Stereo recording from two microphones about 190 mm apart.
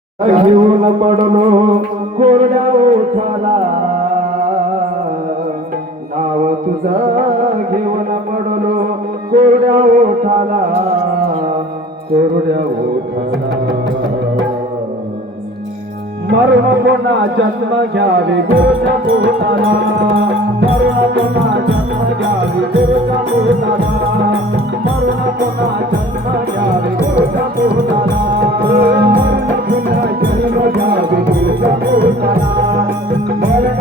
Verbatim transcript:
घेऊन पडलो कोरड्या ओठाला, नाव तुझं घेऊन पडलो कोरड्या ओठाला, कोरड्या ओठाला. मरून पुन्हा जन्म घ्यावी गुरुच्या पोटाला, मरून पुन्हा जन्म घ्यावी गुरुच्या पोटाला, मरून पुन्हा जन्म घ्यावी गुरुच्या पोटाला, मरून पुन्हा जन्म घ्यावी गुरुच्या पोटाला.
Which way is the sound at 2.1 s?
35° right (ahead or behind).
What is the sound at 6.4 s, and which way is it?
Music, 45° right (ahead or behind).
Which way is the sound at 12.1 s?
60° right (ahead or behind).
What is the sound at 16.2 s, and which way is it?
Music, 65° right (ahead or behind).